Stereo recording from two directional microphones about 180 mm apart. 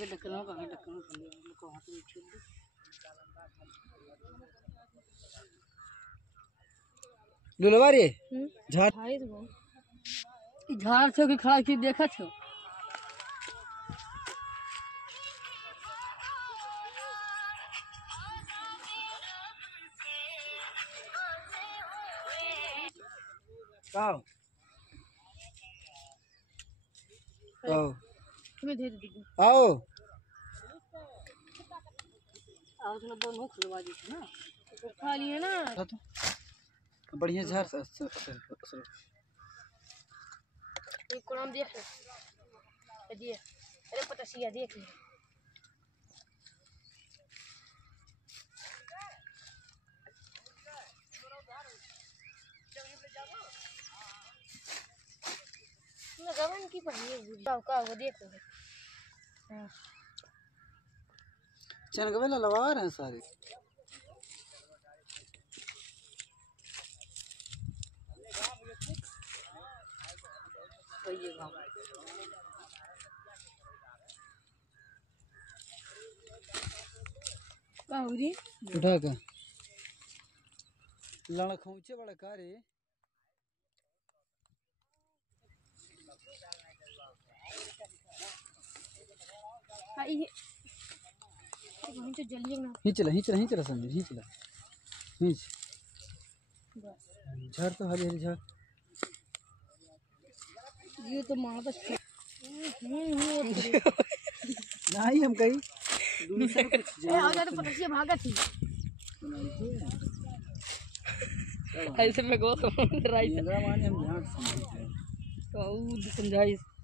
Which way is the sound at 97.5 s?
55° left (ahead or behind).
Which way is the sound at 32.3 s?
25° left (ahead or behind).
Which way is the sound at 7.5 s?
55° left (ahead or behind).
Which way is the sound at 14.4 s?
25° left (ahead or behind).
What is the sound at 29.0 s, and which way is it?
A man's voice, 60° left (ahead or behind).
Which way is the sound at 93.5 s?
55° left (ahead or behind).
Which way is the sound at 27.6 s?
50° left (ahead or behind).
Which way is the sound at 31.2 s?
10° left (ahead or behind).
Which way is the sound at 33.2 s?
25° left (ahead or behind).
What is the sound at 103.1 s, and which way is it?
Speech, 25° right (ahead or behind).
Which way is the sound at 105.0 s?
35° right (ahead or behind).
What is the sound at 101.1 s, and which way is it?
Speech, 20° left (ahead or behind).